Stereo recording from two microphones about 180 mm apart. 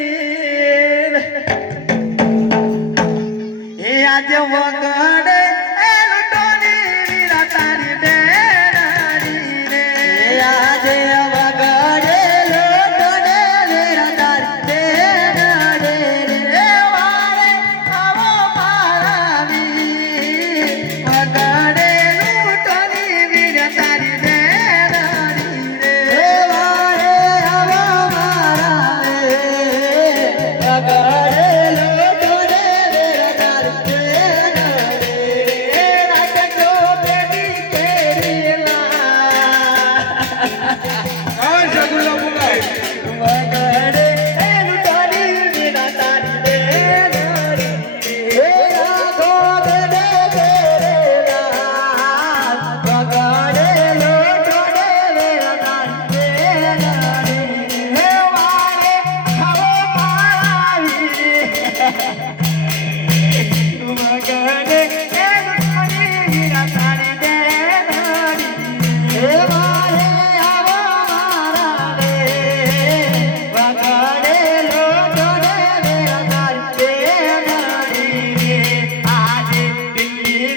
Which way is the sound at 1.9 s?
30° left (ahead or behind).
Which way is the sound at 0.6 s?
35° left (ahead or behind).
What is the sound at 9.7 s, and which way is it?
Music, 20° left (ahead or behind).